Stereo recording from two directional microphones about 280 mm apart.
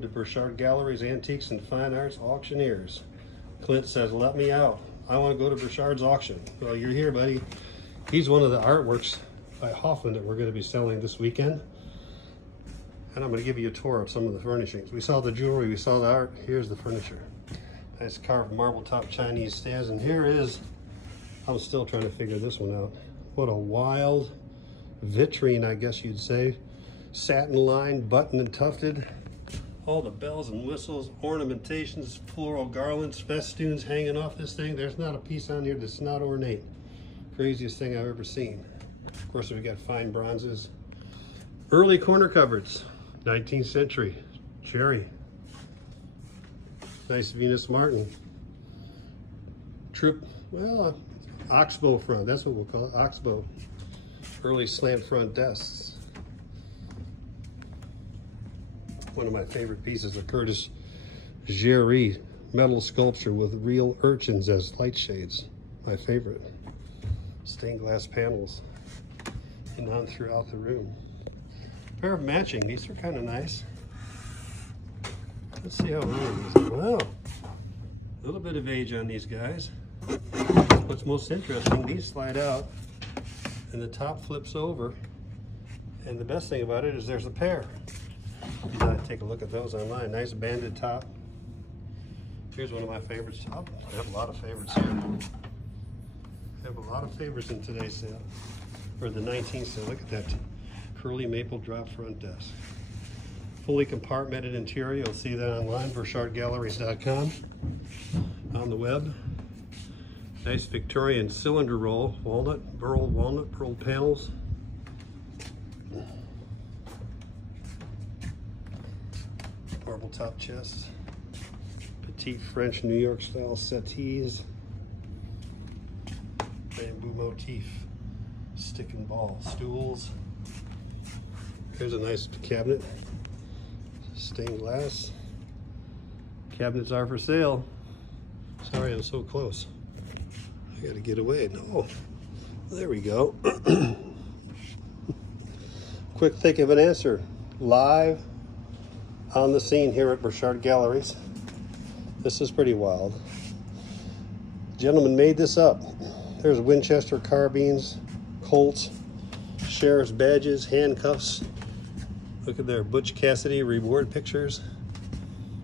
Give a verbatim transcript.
to Burchard Galleries, Antiques and Fine Arts Auctioneers. Clint says, let me out. I want to go to Burchard's auction. Well, you're here, buddy. He's one of the artworks by Hoffman that we're going to be selling this weekend. And I'm going to give you a tour of some of the furnishings. We saw the jewelry, we saw the art. Here's the furniture. Nice carved marble top Chinese stands. And here is, I'm still trying to figure this one out. What a wild vitrine, I guess you'd say. Satin lined, button and tufted. All the bells and whistles, ornamentations, floral garlands, festoons hanging off this thing. There's not a piece on here that's not ornate. Craziest thing I've ever seen. Of course, we've got fine bronzes. Early corner cupboards, nineteenth century, cherry. Nice Venus Martin. Trip, well, oxbow front, that's what we'll call it, oxbow. Early slant front desks. One of my favorite pieces of Curtis Jerry metal sculpture with real urchins as light shades. My favorite. Stained glass panels and on throughout the room. A pair of matching, these are kind of nice. Let's see how long these are. Wow, a little bit of age on these guys. What's most interesting, these slide out and the top flips over. And the best thing about it is there's a pair. You gotta take a look at those online. Nice banded top. Here's one of my favorites. I have a lot of favorites here. I have a lot of favorites in today's sale, or the nineteenth sale. Look at that curly maple drop front desk. Fully compartmented interior. You'll see that online, Burchard Galleries dot com, on the web. Nice Victorian cylinder roll, walnut, burled walnut, burled panels. Marble top chests, petite French New York style settees, bamboo motif, stick and ball stools. Here's a nice cabinet, stained glass. Cabinets are for sale. Sorry, I'm so close. I gotta get away. No, there we go. Quick think of an answer. Live on the scene here at Burchard Galleries. This is pretty wild. Gentleman made this up. There's Winchester carbines, Colts, sheriff's badges, handcuffs. Look at there, Butch Cassidy reward pictures.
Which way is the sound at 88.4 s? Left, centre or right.
Centre.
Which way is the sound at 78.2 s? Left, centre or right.
Centre.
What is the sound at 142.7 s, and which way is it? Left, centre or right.
Speech, centre.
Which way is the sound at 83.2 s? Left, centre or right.
Centre.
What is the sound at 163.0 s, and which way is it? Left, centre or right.
Speech, centre.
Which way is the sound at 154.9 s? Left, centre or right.
Centre.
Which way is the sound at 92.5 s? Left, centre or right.
Centre.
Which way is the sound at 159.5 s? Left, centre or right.
Centre.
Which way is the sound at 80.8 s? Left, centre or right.
Centre.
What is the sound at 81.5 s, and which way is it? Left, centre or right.
Speech, centre.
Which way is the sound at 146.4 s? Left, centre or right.
Centre.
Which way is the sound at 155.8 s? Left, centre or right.
Centre.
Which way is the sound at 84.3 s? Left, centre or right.
Centre.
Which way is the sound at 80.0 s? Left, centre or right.
Centre.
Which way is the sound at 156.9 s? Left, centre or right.
Centre.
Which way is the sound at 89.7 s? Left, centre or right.
Centre.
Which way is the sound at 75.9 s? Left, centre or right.
Centre.